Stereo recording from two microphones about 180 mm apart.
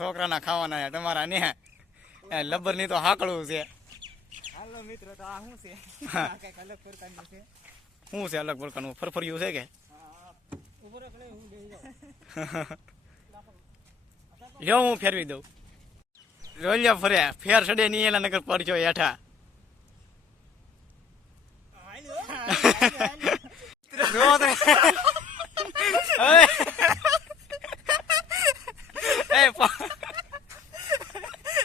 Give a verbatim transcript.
છોકરાના ખાવાના તમારા ને લબર ની તો હાકડું છે. હાલો મિત્રો તો આ શું છે? આ કઈક અલગ પ્રકારનું છે. શું છે અલગ પ્રકારનું? ફરફરિયું છે કે? ઉભો રાખલે હું બેહી જાઉં. લ્યો હું ફેરવી દઉં. રોલિયા ફરે ફેર સડે ની એલા નગર પડજો હેઠા.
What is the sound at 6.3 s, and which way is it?
Speech, 60° right (ahead or behind).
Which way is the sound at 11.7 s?
Centre (ahead or behind).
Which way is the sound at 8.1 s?
5° right (ahead or behind).